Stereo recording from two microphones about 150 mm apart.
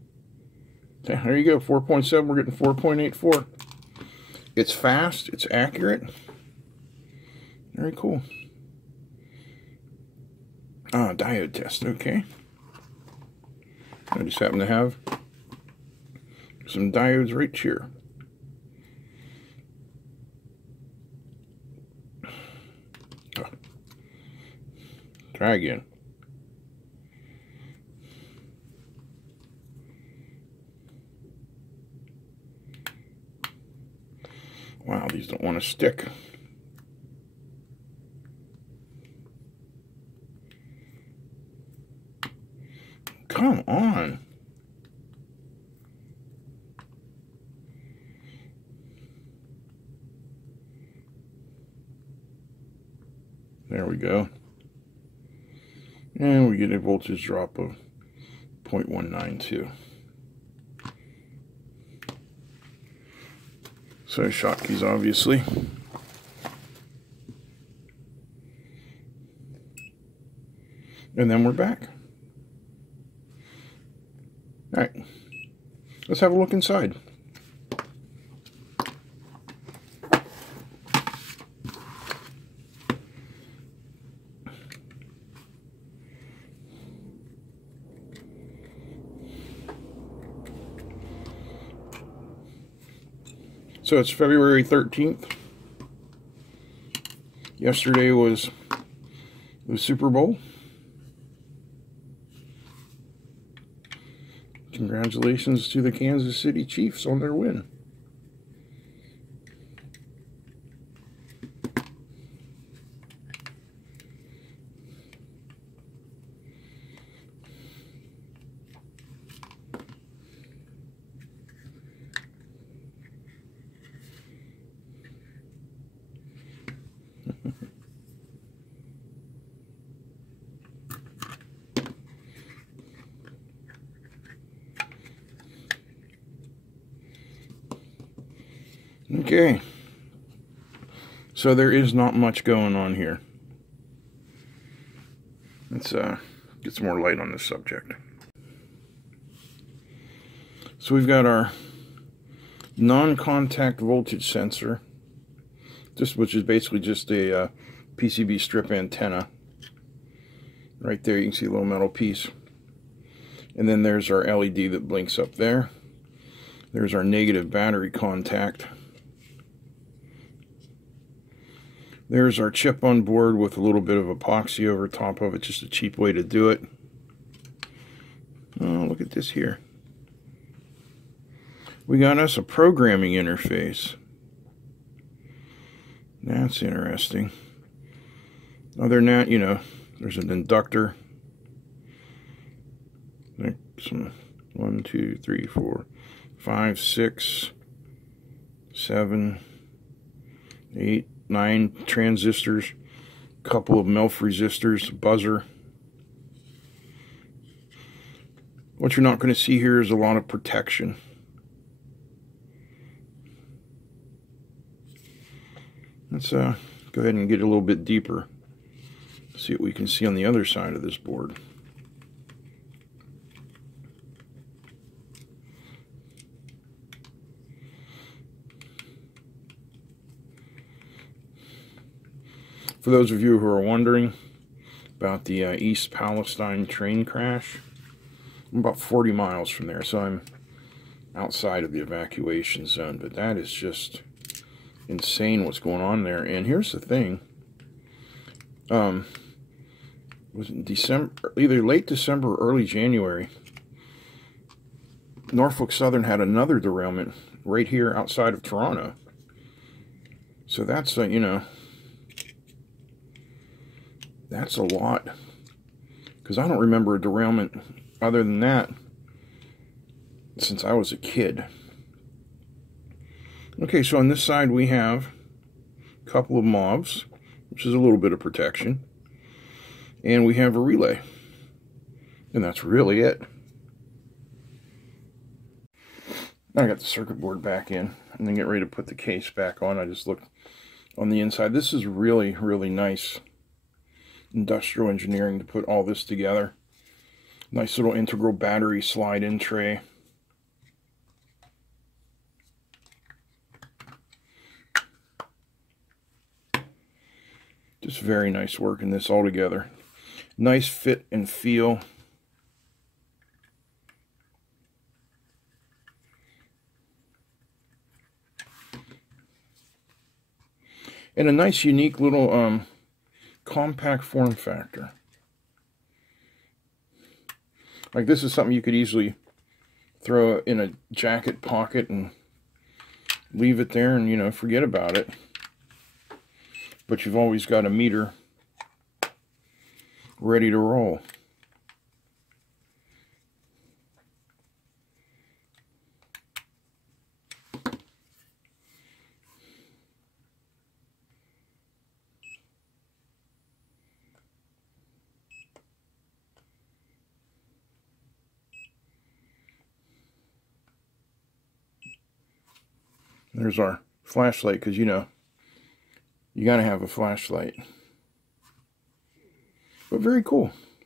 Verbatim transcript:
Okay, there you go, four point seven, we're getting four point eight four. It's fast, it's accurate. Very cool. Ah, diode test, okay. I just happen to have some diodes right here. Oh. Try again. Wow, these don't want to stick. Come on. There we go. And we get a voltage drop of zero point one nine two. So Schottky's obviously. And then we're back. All right, let's have a look inside. So it's February thirteenth. Yesterday was the Super Bowl. Congratulations to the Kansas City Chiefs on their win. Okay, so there is not much going on here. Let's uh, get some more light on this subject. So we've got our non-contact voltage sensor, just which is basically just a uh, P C B strip antenna. Right there you can see a little metal piece. And then there's our L E D that blinks up there. There's our negative battery contact. There's our chip on board with a little bit of epoxy over top of it, just a cheap way to do it. Oh, look at this here. We got us a programming interface. That's interesting. Other than that, you know, there's an inductor. Some one, two, three, four, five, six, seven, eight, nine transistors, a couple of M I L F resistors, buzzer. What you're not going to see here is a lot of protection. Let's uh, go ahead and get a little bit deeper. See what we can see on the other side of this board. For those of you who are wondering about the uh, East Palestine train crash, I'm about forty miles from there, so I'm outside of the evacuation zone, but that is just insane what's going on there. And here's the thing, um, was it December, either late December or early January, Norfolk Southern had another derailment right here outside of Toronto. So that's, uh, you know, that's a lot, because I don't remember a derailment other than that since I was a kid. Okay, so on this side we have a couple of M O Vs, which is a little bit of protection, and we have a relay, and that's really it. Now I got the circuit board back in, and then get ready to put the case back on. I just looked on the inside. This is really, really nice industrial engineering to put all this together. Nice little integral battery slide-in tray. Just very nice work in this all together. Nice fit and feel. And a nice unique little um, compact form factor. Like, this is something you could easily throw in a jacket pocket and leave it there and, you know, forget about it. But you've always got a meter ready to roll. There's our flashlight, because, you know, you got to have a flashlight. But very cool.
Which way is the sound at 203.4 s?
40° left (ahead or behind).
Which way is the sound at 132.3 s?
Centre (ahead or behind).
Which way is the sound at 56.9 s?
45° left (ahead or behind).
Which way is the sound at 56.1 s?
40° left (ahead or behind).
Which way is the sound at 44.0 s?
45° left (ahead or behind).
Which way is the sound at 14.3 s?
Centre (ahead or behind).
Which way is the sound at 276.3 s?
50° left (ahead or behind).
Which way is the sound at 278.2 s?
50° left (ahead or behind).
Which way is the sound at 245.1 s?
35° left (ahead or behind).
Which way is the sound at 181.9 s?
45° left (ahead or behind).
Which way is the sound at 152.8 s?
40° left (ahead or behind).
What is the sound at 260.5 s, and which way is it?
Speech, 40° left (ahead or behind).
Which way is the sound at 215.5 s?
50° left (ahead or behind).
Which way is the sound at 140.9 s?
30° left (ahead or behind).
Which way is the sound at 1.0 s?
40° left (ahead or behind).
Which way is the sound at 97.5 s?
40° left (ahead or behind).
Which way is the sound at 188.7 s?
50° left (ahead or behind).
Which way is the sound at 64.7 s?
30° right (ahead or behind).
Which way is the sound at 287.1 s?
30° left (ahead or behind).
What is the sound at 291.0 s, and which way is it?
Speech, 40° left (ahead or behind).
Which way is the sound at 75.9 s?
45° left (ahead or behind).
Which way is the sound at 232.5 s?
40° left (ahead or behind).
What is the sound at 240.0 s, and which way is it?
Speech, 25° left (ahead or behind).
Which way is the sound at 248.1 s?
35° left (ahead or behind).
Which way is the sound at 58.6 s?
40° left (ahead or behind).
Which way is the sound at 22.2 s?
40° left (ahead or behind).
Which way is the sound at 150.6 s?
45° left (ahead or behind).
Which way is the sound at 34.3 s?
45° left (ahead or behind).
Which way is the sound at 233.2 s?
45° left (ahead or behind).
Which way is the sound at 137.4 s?
Centre (ahead or behind).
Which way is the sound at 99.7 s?
45° left (ahead or behind).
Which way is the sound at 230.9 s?
Centre (ahead or behind).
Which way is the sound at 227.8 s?
40° left (ahead or behind).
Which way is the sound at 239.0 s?
35° left (ahead or behind).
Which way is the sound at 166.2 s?
35° left (ahead or behind).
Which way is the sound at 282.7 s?
25° left (ahead or behind).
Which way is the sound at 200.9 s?
50° left (ahead or behind).